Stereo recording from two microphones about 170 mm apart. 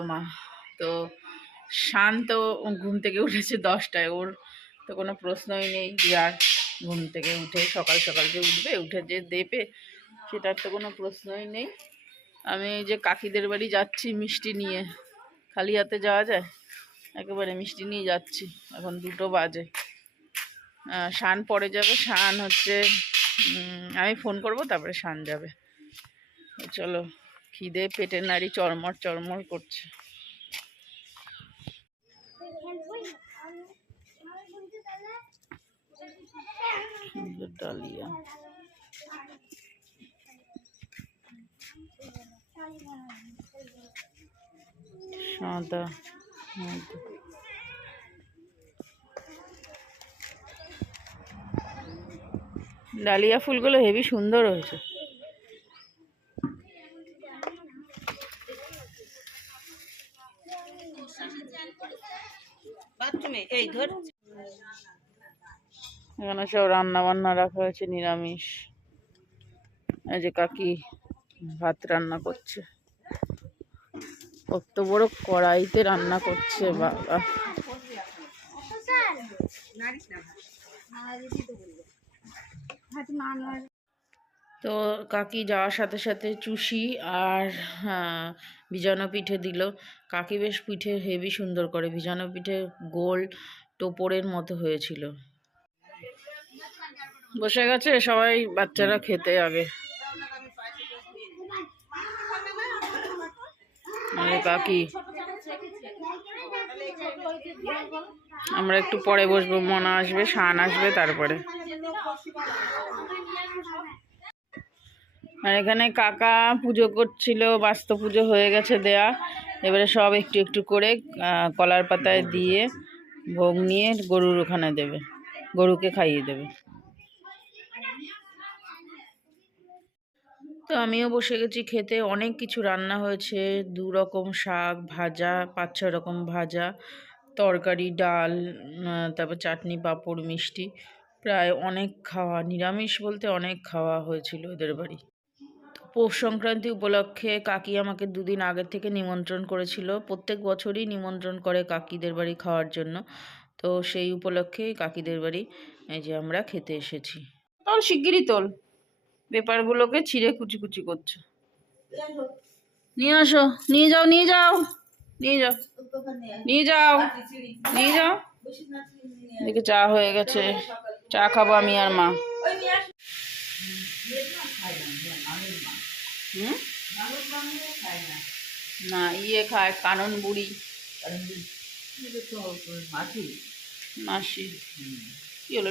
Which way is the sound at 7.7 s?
10° right (ahead or behind).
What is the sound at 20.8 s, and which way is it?
Speech, centre (ahead or behind).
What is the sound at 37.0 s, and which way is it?
A child's voice, 15° left (ahead or behind).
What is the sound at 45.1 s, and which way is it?
A child's voice, 15° left (ahead or behind).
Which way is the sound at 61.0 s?
60° left (ahead or behind).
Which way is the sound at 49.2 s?
60° left (ahead or behind).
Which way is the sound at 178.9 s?
Centre (ahead or behind).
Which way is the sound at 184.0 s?
Centre (ahead or behind).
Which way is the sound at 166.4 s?
5° right (ahead or behind).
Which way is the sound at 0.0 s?
Centre (ahead or behind).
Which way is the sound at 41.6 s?
90° left.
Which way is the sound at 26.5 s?
Centre (ahead or behind).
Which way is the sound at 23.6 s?
Centre (ahead or behind).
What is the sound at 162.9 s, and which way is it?
Speech, 20° left (ahead or behind).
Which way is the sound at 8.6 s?
Centre (ahead or behind).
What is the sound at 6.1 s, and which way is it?
Speech, 5° right (ahead or behind).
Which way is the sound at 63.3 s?
65° left (ahead or behind).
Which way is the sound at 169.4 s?
15° left (ahead or behind).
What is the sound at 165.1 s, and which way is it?
Speech, 15° left (ahead or behind).